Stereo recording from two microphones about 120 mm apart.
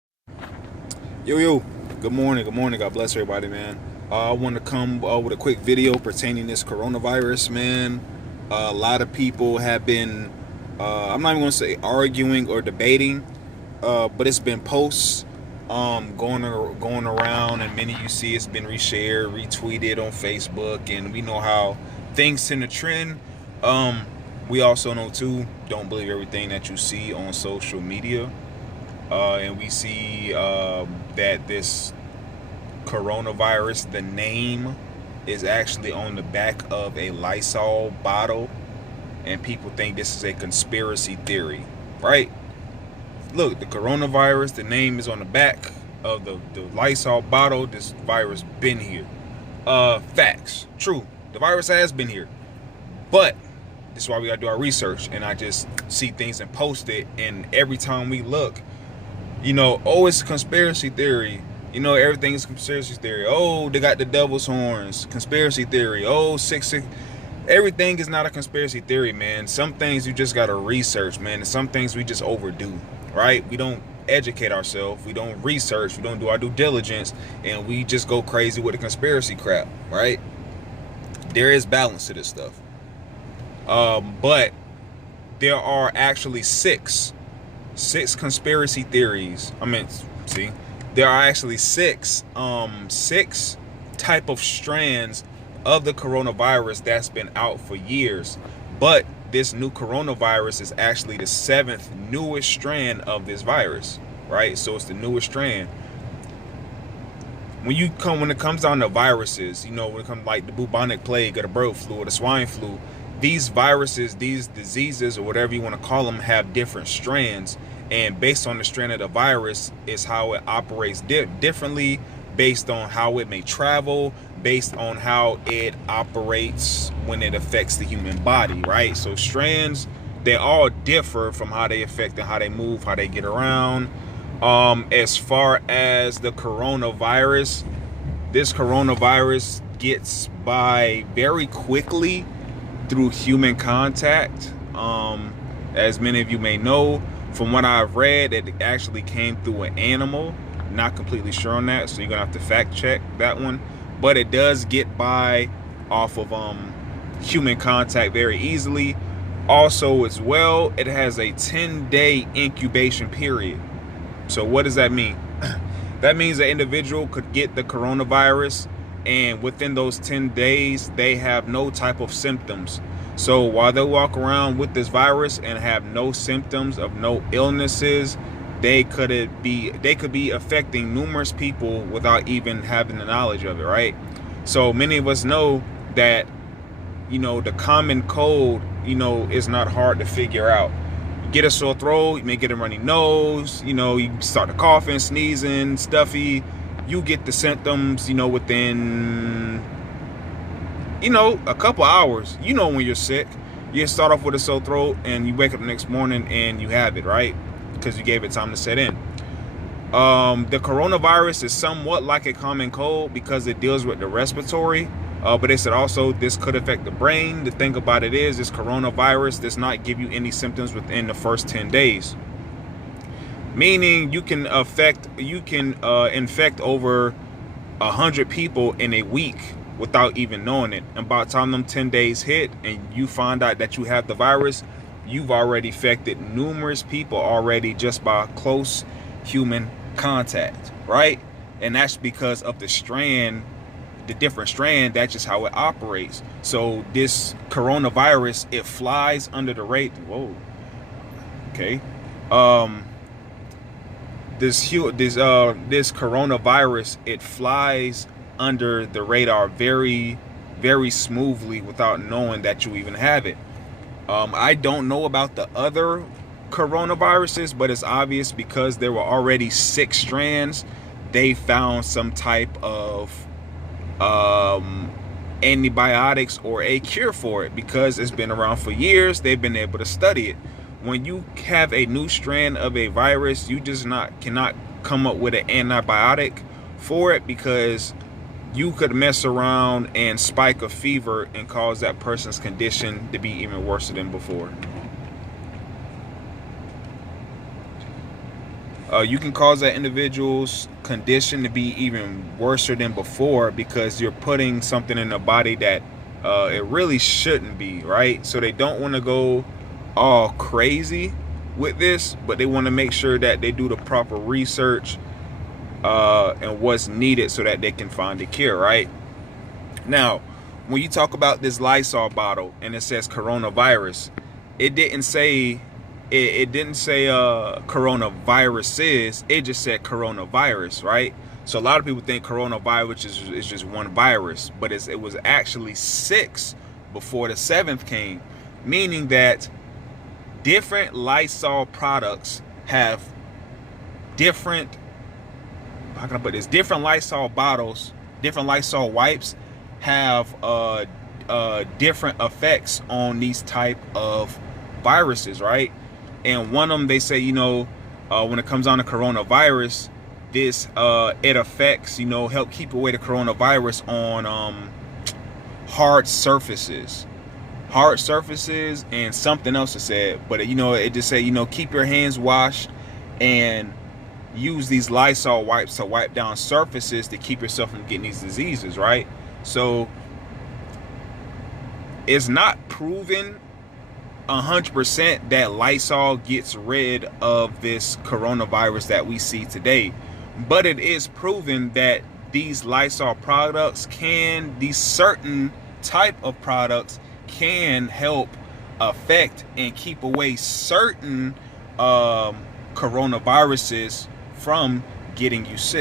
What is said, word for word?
Yo, yo, good morning, good morning, God bless everybody, man. Uh, I want to come uh, with a quick video pertaining to this coronavirus, man. Uh, a lot of people have been, uh, I'm not even going to say arguing or debating, uh, but it's been posts um, going, going around, and many you see it's been reshared, retweeted on Facebook, and we know how things tend to trend. Um, we also know, too, don't believe everything that you see on social media. Uh, and we see uh, that this coronavirus, the name is actually on the back of a Lysol bottle, and people think this is a conspiracy theory, right? Look, the coronavirus, the name is on the back of the, the Lysol bottle. This virus been here. Uh, facts, true. The virus has been here, but this is why we gotta do our research. And I just see things and post it, and every time we look, you know, oh, it's a conspiracy theory. You know, everything is conspiracy theory. Oh, they got the devil's horns. Conspiracy theory. Oh, six, six. Everything is not a conspiracy theory, man. Some things you just got to research, man. And some things we just overdo, right? We don't educate ourselves. We don't research. We don't do our due diligence. And we just go crazy with the conspiracy crap, right? There is balance to this stuff. Um, but there are actually six. Six conspiracy theories. I mean, see, there are actually six, um, six type of strands of the coronavirus that's been out for years. But this new coronavirus is actually the seventh newest strand of this virus, right? So it's the newest strand. When you come, when it comes down to viruses, you know, when it comes like the bubonic plague or the bird flu or the swine flu, these viruses, these diseases, or whatever you want to call them, have different strands, and based on the strand of the virus is how it operates di differently, based on how it may travel, based on how it operates when it affects the human body, right? So strands, they all differ from how they affect and how they move, how they get around. Um, as far as the coronavirus, this coronavirus gets by very quickly through human contact. Um, as many of you may know, from what I've read, it actually came through an animal. Not completely sure on that, so you're gonna have to fact check that one. But it does get by off of um, human contact very easily. Also, as well, it has a ten day incubation period. So what does that mean? That means an individual could get the coronavirus, and within those ten days, they have no type of symptoms. So while they walk around with this virus and have no symptoms of no illnesses, they could be they could be affecting numerous people without even having the knowledge of it, right? So many of us know that, you know, the common cold, you know, is not hard to figure out. You get a sore throat, you may get a runny nose, you know, you start to coughing, sneezing, stuffy. You get the symptoms, you know, within, you know, a couple hours. You know when you're sick. You start off with a sore throat and you wake up the next morning and you have it, right? Because you gave it time to set in. Um, the coronavirus is somewhat like a common cold because it deals with the respiratory. Uh, but they said also this could affect the brain. The thing about it is this coronavirus does not give you any symptoms within the first ten days. meaning you can affect, you can uh, infect over a hundred people in a week without even knowing it. And by the time them ten days hit and you find out that you have the virus, you've already infected numerous people already just by close human contact, right? And that's because of the strand, the different strand. That's just how it operates. So this coronavirus, it flies under the radar. Whoa. Okay. Um, this this uh this coronavirus, it flies under the radar very, very smoothly without knowing that you even have it. Um, I don't know about the other coronaviruses, but it's obvious because there were already six strands. They found some type of um, antibiotics or a cure for it because it's been around for years. They've been able to study it. When you have a new strand of a virus, you just not cannot come up with an antibiotic for it, because you could mess around and spike a fever and cause that person's condition to be even worse than before. Uh, you can cause that individual's condition to be even worse than before because you're putting something in the body that uh, it really shouldn't be, right? So they don't want to go all crazy with this, but they want to make sure that they do the proper research uh, and what's needed so that they can find a cure, right? Now, when you talk about this Lysol bottle and it says coronavirus, it didn't say It, it didn't say uh, coronaviruses. It just said coronavirus, right? So a lot of people think coronavirus is, is just one virus, but it's, it was actually six before the seventh came, meaning that different Lysol products have different, how can I put this? Different Lysol bottles, different Lysol wipes have uh, uh, different effects on these type of viruses, right? And one of them, they say, you know, uh, when it comes on to coronavirus, this uh, it affects, you know, help keep away the coronavirus on um, hard surfaces, hard surfaces, and something else it said. But you know, it just said, you know, keep your hands washed and use these Lysol wipes to wipe down surfaces to keep yourself from getting these diseases, right? So it's not proven one hundred percent that Lysol gets rid of this coronavirus that we see today, but it is proven that these Lysol products can, these certain type of products can help affect and keep away certain um, coronaviruses from getting you sick.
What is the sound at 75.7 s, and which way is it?
Speech, 45° right (ahead or behind).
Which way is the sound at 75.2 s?
30° right (ahead or behind).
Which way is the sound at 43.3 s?
35° right (ahead or behind).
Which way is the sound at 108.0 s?
25° right (ahead or behind).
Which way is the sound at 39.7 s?
40° right (ahead or behind).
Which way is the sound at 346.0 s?
25° right (ahead or behind).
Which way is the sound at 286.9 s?
15° right (ahead or behind).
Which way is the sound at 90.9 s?
35° right (ahead or behind).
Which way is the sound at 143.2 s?
15° right (ahead or behind).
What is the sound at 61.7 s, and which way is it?
Speech, 50° right (ahead or behind).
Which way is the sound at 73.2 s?
35° right (ahead or behind).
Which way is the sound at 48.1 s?
35° right (ahead or behind).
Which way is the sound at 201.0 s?
20° right (ahead or behind).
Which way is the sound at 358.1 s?
20° right (ahead or behind).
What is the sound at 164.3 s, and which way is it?
Speech, 15° right (ahead or behind).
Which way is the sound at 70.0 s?
40° right (ahead or behind).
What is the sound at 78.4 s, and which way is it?
Speech, 45° right (ahead or behind).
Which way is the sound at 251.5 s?
30° right (ahead or behind).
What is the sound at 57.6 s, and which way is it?
Speech, 35° right (ahead or behind).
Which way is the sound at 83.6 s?
35° right (ahead or behind).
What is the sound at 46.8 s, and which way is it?
Speech, 30° right (ahead or behind).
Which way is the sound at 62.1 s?
40° right (ahead or behind).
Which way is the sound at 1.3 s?
45° right (ahead or behind).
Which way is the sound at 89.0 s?
40° right (ahead or behind).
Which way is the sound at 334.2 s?
15° right (ahead or behind).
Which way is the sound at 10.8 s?
50° right (ahead or behind).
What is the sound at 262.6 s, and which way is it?
Speech, 20° right (ahead or behind).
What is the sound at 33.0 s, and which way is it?
Speech, 35° right (ahead or behind).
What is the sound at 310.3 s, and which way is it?
Speech, 15° right (ahead or behind).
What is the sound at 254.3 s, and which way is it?
Speech, 15° right (ahead or behind).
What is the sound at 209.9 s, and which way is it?
Speech, 15° right (ahead or behind).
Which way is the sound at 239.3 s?
25° right (ahead or behind).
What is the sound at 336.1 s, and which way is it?
Speech, 25° right (ahead or behind).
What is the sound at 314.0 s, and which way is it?
Speech, 30° right (ahead or behind).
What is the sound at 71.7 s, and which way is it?
Speech, 50° right (ahead or behind).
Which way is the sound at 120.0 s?
40° right (ahead or behind).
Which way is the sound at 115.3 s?
35° right (ahead or behind).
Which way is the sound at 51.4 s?
40° right (ahead or behind).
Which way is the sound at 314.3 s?
10° right (ahead or behind).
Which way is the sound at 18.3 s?
30° right (ahead or behind).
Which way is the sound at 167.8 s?
15° right (ahead or behind).